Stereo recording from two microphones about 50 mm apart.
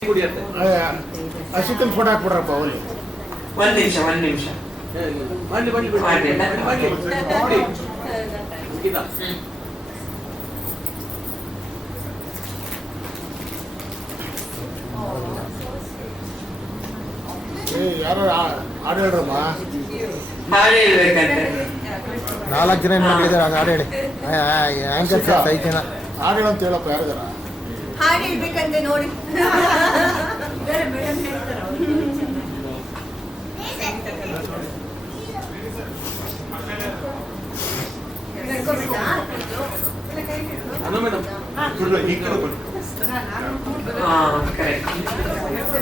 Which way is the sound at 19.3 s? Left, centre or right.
Right.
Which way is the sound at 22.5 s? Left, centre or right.
Left.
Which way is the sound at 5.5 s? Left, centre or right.
Centre.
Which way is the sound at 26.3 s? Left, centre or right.
Right.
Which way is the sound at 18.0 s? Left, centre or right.
Right.